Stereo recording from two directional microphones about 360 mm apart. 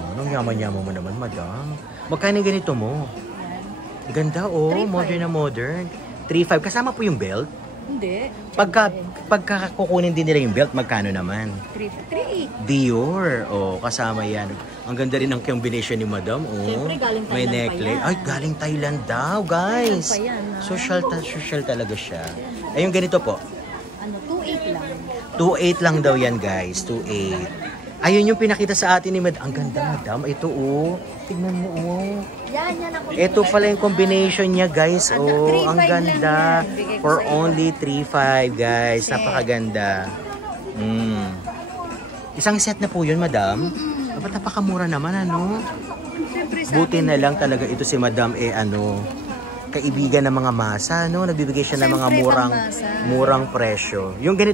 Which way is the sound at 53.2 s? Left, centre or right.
Centre.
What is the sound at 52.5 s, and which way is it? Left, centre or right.
A woman's voice, left.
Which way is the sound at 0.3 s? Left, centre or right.
Centre.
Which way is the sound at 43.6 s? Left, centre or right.
Left.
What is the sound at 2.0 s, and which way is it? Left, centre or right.
Speech, centre.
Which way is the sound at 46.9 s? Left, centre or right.
Centre.